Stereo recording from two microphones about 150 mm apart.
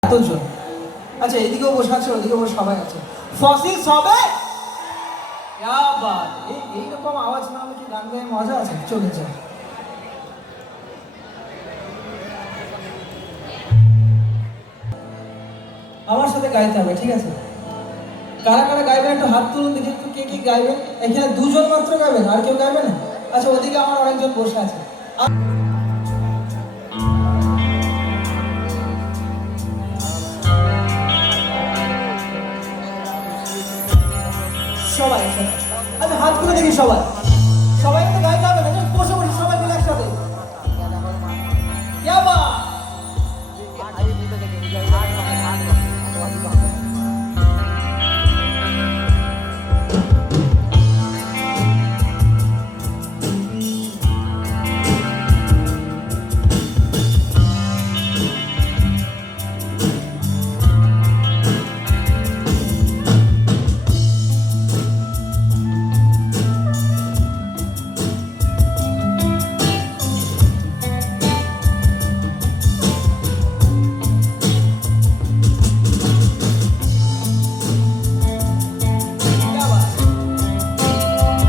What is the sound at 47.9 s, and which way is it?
Music, 15° left (ahead or behind).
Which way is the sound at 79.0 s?
20° left (ahead or behind).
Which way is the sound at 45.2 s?
30° left (ahead or behind).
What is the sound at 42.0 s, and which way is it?
Music, 30° left (ahead or behind).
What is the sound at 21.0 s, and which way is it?
A man's voice, 90° left.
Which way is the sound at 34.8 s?
20° left (ahead or behind).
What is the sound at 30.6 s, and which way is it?
Music, 20° left (ahead or behind).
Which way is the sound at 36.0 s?
20° left (ahead or behind).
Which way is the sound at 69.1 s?
25° left (ahead or behind).